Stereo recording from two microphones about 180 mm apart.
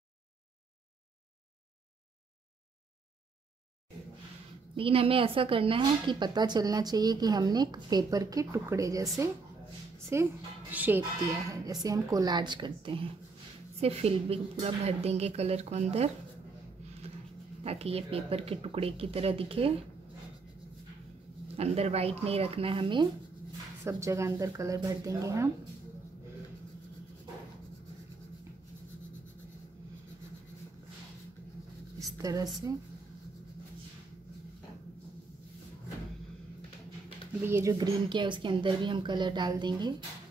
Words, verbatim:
लेकिन हमें ऐसा करना है कि पता चलना चाहिए कि हमने पेपर के टुकड़े जैसे से शेप दिया है, जैसे हम कोलाज करते हैं। इसे फिलिंग पूरा भर देंगे कलर को अंदर, ताकि ये पेपर के टुकड़े की तरह दिखे। अंदर वाइट नहीं रखना है हमें, सब जगह अंदर कलर भर देंगे हम। इस तरह से अभी ये जो ग्रीन किया है उसके अंदर भी हम कलर डाल देंगे।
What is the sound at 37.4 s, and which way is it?
Speech, 15° right (ahead or behind).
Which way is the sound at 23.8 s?
15° right (ahead or behind).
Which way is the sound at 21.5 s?
35° right (ahead or behind).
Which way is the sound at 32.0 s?
20° right (ahead or behind).